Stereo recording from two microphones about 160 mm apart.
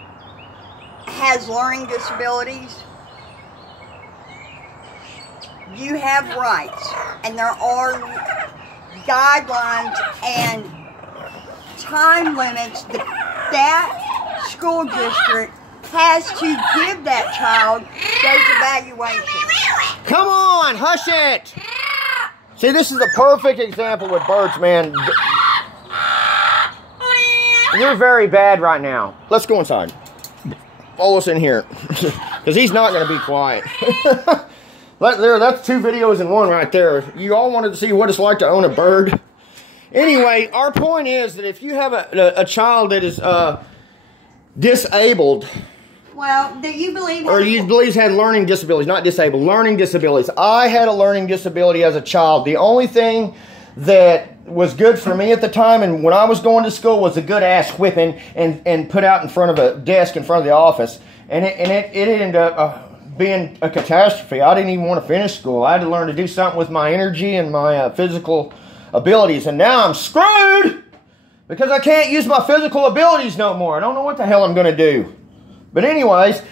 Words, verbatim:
has learning disabilities, you have rights, and there are guidelines and time limits that that school district has to give that child those evaluations. Come on, hush it! See, this is a perfect example with Birch, man. You're very bad right now. Let's go inside. Follow us in here. Because he's not going to be quiet. Let, there, that's two videos in one right there. You all wanted to see what it's like to own a bird. Anyway, our point is that if you have a, a, a child that is uh, disabled... Well, do you believe... Or you believe had learning disabilities, not disabled, learning disabilities. I had a learning disability as a child. The only thing that was good for me at the time and when I was going to school was a good ass whipping and, and put out in front of a desk in front of the office. And it, and it, it ended up uh, being a catastrophe. I didn't even want to finish school. I had to learn to do something with my energy and my uh, physical abilities. And now I'm screwed because I can't use my physical abilities no more. I don't know what the hell I'm going to do. But anyways...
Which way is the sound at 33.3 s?
40° left (ahead or behind).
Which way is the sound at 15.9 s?
5° right (ahead or behind).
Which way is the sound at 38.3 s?
40° left (ahead or behind).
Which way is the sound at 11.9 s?
10° left (ahead or behind).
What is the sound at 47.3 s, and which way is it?
Speech, 50° left (ahead or behind).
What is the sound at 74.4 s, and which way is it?
Speech, 5° left (ahead or behind).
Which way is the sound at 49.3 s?
65° left (ahead or behind).